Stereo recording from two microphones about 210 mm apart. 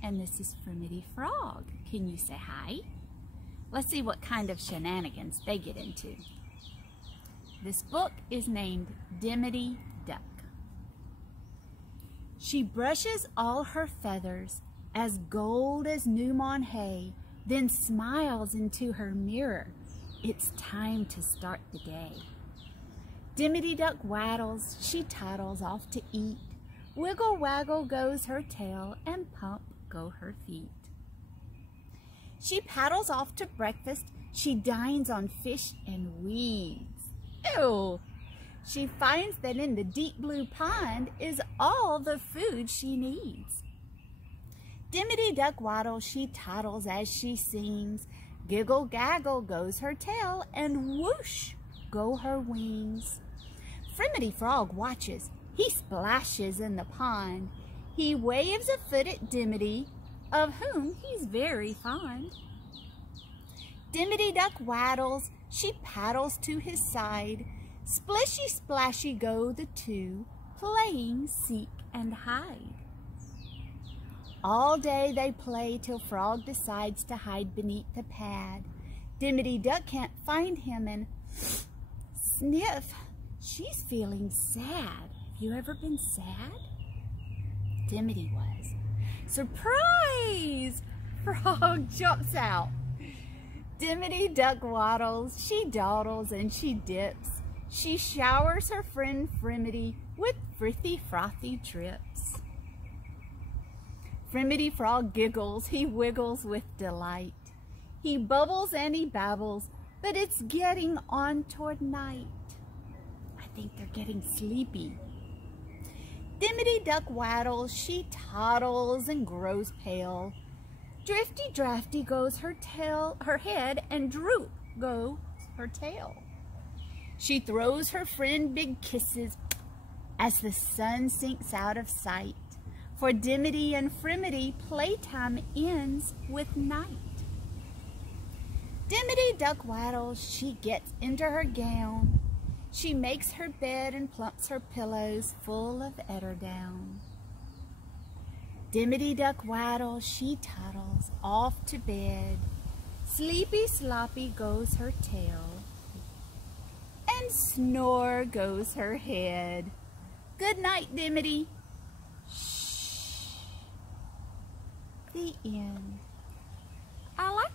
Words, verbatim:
And this is Frimity Frog. Can you say hi? Let's see what kind of shenanigans they get into. This book is named Dimity Duck. She brushes all her feathers as gold as new mown hay, then smiles into her mirror. It's time to start the day. Dimity Duck waddles, she toddles off to eat. Wiggle waggle goes her tail, and pump go her feet. She paddles off to breakfast, she dines on fish and weeds. Ew! She finds that in the deep blue pond is all the food she needs. Dimity Duck waddles, she toddles as she sings. Giggle gaggle goes her tail, and whoosh go her wings. Frimity Frog watches. He splashes in the pond. He waves a foot at Dimity, of whom he's very fond. Dimity Duck waddles, she paddles to his side. Splishy splashy go the two, playing seek and hide. All day they play till Frog decides to hide beneath the pad. Dimity Duck can't find him and sniff, she's feeling sad. Have you ever been sad? Dimity was. Surprise! Frog jumps out. Dimity Duck waddles, she dawdles and she dips. She showers her friend Frimity with frithy frothy drips. Frimity Frog giggles, he wiggles with delight. He bubbles and he babbles, but it's getting on toward night. I think they're getting sleepy. Dimity Duck waddles, she toddles and grows pale. Drifty drafty goes her tail, her head, and droop goes her tail. She throws her friend big kisses as the sun sinks out of sight. For Dimity and Frimity, playtime ends with night. Dimity Duck waddles, she gets into her gown. She makes her bed and plumps her pillows full of eiderdown. Dimity Duck waddles, she toddles off to bed. Sleepy sloppy goes her tail, and snore goes her head. Good night, Dimity. Shh. The end. I like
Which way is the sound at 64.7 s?
5° left (ahead or behind).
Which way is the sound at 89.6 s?
10° left (ahead or behind).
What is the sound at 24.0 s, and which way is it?
A woman's voice, 5° left (ahead or behind).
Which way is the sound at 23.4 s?
5° left (ahead or behind).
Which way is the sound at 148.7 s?
5° right (ahead or behind).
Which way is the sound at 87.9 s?
5° left (ahead or behind).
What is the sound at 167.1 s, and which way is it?
Fowl, 10° left (ahead or behind).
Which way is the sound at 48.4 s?
10° left (ahead or behind).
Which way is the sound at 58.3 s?
10° left (ahead or behind).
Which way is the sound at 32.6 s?
5° left (ahead or behind).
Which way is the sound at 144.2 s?
5° left (ahead or behind).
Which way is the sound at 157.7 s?
5° left (ahead or behind).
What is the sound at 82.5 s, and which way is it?
Speech, 5° left (ahead or behind).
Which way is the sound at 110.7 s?
10° left (ahead or behind).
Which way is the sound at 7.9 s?
5° left (ahead or behind).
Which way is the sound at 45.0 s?
5° left (ahead or behind).